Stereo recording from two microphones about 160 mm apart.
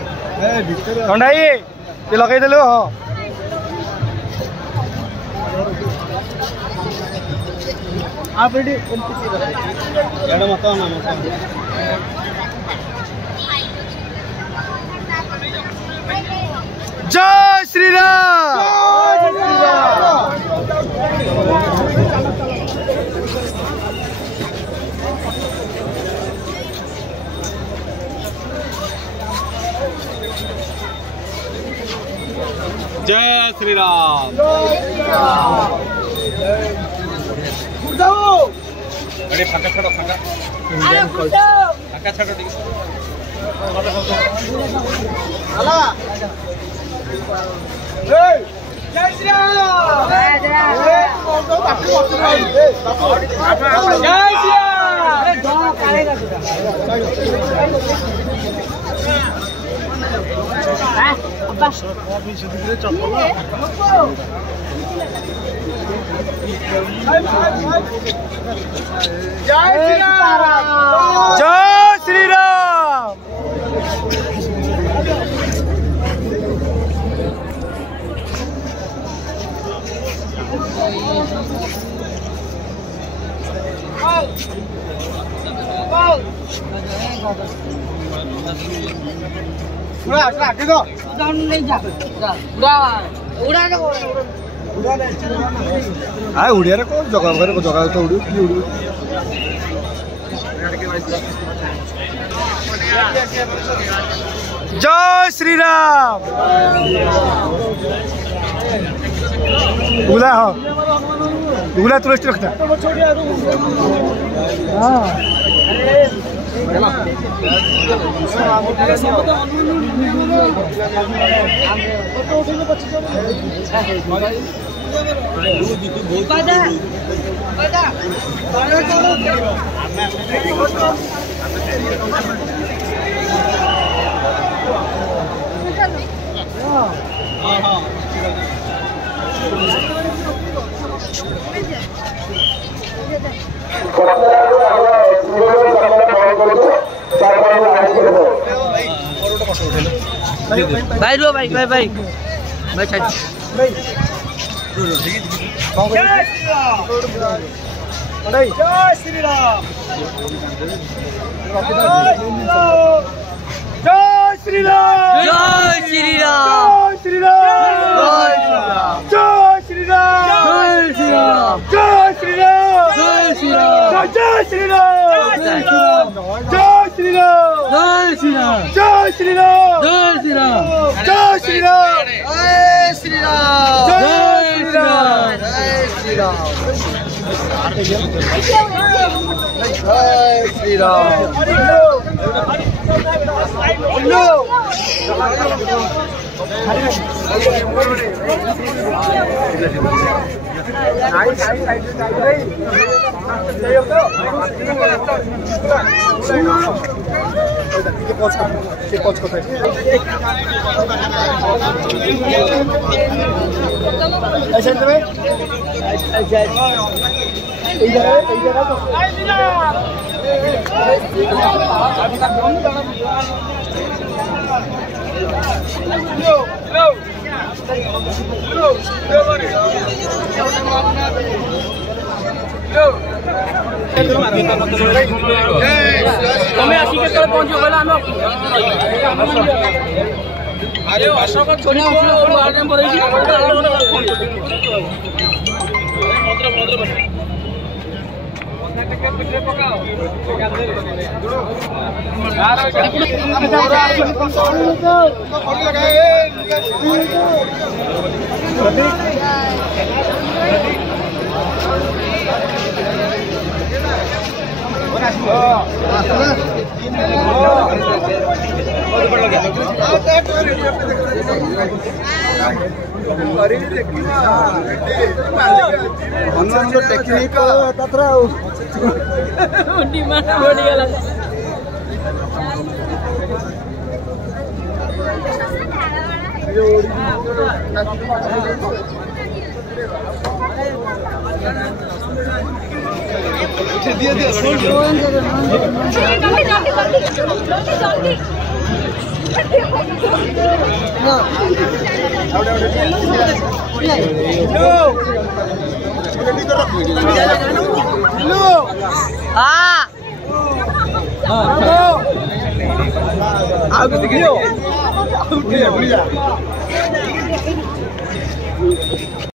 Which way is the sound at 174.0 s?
5° left (ahead or behind).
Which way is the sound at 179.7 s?
30° left (ahead or behind).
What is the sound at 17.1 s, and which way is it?
Speech, 10° right (ahead or behind).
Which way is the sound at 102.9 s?
25° right (ahead or behind).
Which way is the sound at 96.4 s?
20° right (ahead or behind).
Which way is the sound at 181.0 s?
20° right (ahead or behind).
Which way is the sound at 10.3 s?
40° right (ahead or behind).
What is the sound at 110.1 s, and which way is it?
A man's voice, 20° right (ahead or behind).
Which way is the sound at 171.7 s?
5° right (ahead or behind).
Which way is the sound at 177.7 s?
20° left (ahead or behind).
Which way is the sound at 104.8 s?
10° right (ahead or behind).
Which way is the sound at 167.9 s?
10° right (ahead or behind).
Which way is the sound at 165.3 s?
10° right (ahead or behind).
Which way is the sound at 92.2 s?
20° right (ahead or behind).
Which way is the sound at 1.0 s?
5° right (ahead or behind).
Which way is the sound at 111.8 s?
15° right (ahead or behind).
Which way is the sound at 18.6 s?
25° left (ahead or behind).